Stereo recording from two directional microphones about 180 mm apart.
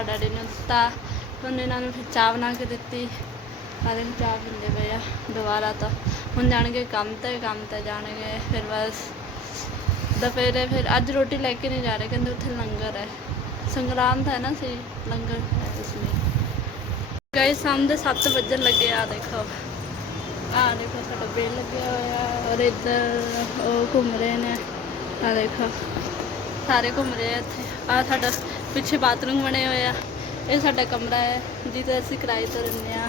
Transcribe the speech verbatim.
Daddy ਨੂੰ ਦਿੱਤਾ। ਹੁਣ ਇਹਨਾਂ ਨੂੰ ਫਿਰ ਚਾਹ ਬਣਾ ਕੇ ਦਿੱਤੀ। ਸਾਰੇ ਚਾਹ ਪੀਂਦੇ ਪਏ ਆ ਦੁਬਾਰਾ। ਤਾਂ ਹੁਣ ਜਾਣਗੇ ਕੰਮ 'ਤੇ ਕੰਮ 'ਤੇ ਜਾਣਗੇ। ਫਿਰ ਬਸ ਦੁਪਹਿਰੇ ਫਿਰ ਅੱਜ ਰੋਟੀ ਲੈ ਕੇ ਨਹੀਂ ਜਾ ਰਹੇ, ਕਹਿੰਦੇ ਉੱਥੇ ਲੰਗਰ ਹੈ। ਸੰਗਰਾਂਦ ਹੈ ਨਾ ਸੀ, ਲੰਗਰ ਹੈ ਉਸमें। ਗਏ शाम ਦੇ ਸੱਤ ਵੱਜਣ ਲੱਗੇ। ਆ ਦੇਖੋ ਆ ਦੇਖੋ ਸਾਡਾ ਬੇਲ ਲੱਗਿਆ ਹੋਇਆ। ਔਰ ਇੱਧਰ ਉਹ ਘੁੰਮ ਰਹੇ ਨੇ। ਆ ਦੇਖੋ ਸਾਰੇ ਘੁੰਮ ਰਹੇ ਆ ਇੱਥੇ। ਆ ਸਾਡਾ ਪਿੱਛੇ ਬਾਥਰੂਮ ਬਣੇ ਹੋਏ ਆ। ਇਹ ਸਾਡਾ ਕਮਰਾ ਹੈ ਜਿਹਦੇ ਅਸੀਂ ਕਿਰਾਏ 'ਤੇ ਰਹਿੰਦੇ ਹਾਂ।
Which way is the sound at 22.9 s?
45° left (ahead or behind).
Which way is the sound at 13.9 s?
5° left (ahead or behind).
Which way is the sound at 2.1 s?
5° left (ahead or behind).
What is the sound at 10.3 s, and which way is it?
A woman's voice, centre (ahead or behind).